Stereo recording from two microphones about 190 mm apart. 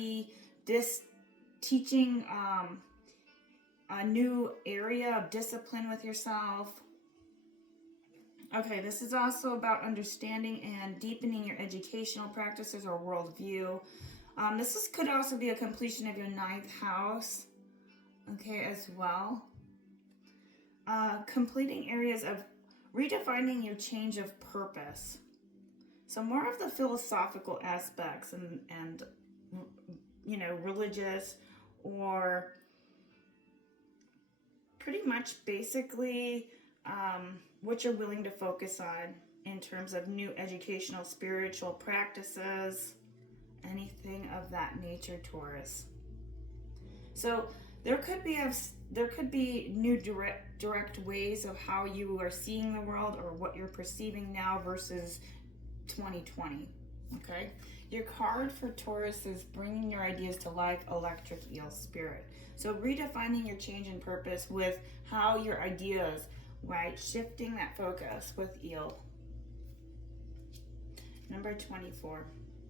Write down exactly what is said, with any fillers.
this teaching um, a new area of discipline with yourself. Okay, this is also about understanding and deepening your educational practices or worldview. Um, this is, could also be a completion of your ninth house, okay, as well. Uh, completing areas of redefining your change of purpose. So more of the philosophical aspects and, and you know, religious or pretty much basically um, what you're willing to focus on in terms of new educational, spiritual practices, anything of that nature, Taurus. So there could be a, there could be new direct direct ways of how you are seeing the world or what you're perceiving now versus twenty twenty. Okay, your card for Taurus is bringing your ideas to life, electric eel spirit. So redefining your change in purpose with how your ideas, right, shifting that focus with eel. Number twenty-four.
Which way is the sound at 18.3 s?
40° right (ahead or behind).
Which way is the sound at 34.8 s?
40° right (ahead or behind).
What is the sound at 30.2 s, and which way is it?
Speech, 40° right (ahead or behind).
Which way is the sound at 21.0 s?
40° right (ahead or behind).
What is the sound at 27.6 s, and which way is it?
Speech, 40° right (ahead or behind).